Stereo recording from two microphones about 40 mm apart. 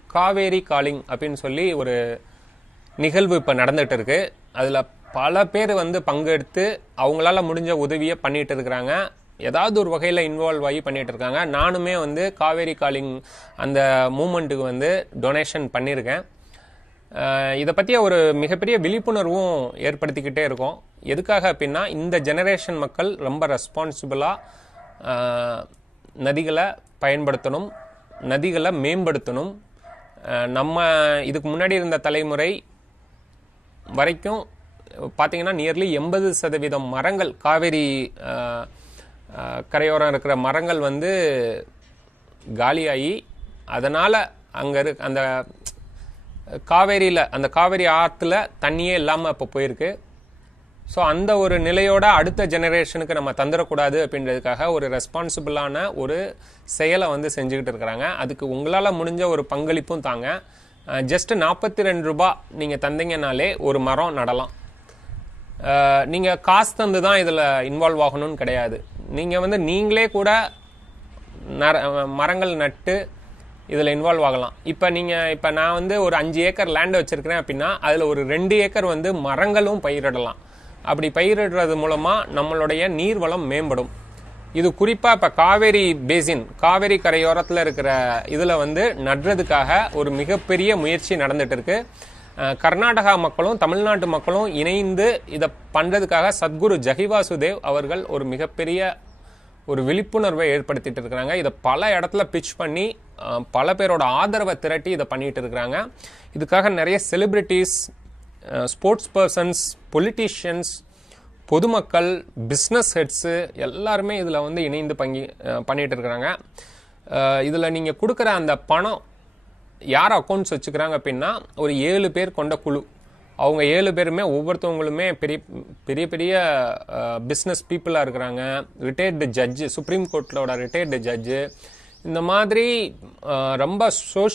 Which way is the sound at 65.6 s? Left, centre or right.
Centre.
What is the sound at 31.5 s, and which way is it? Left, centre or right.
Speech, right.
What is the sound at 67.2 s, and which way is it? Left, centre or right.
Speech, centre.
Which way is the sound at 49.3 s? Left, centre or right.
Right.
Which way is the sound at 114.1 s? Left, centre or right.
Right.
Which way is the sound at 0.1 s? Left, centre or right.
Right.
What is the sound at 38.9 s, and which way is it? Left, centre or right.
A man's voice, right.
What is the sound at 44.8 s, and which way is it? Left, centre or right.
A man's voice, centre.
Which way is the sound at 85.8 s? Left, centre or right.
Centre.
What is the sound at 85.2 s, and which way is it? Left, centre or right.
Speech, right.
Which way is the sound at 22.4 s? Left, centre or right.
Centre.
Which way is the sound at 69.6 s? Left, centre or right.
Right.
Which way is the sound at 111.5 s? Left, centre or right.
Centre.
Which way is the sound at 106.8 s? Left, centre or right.
Centre.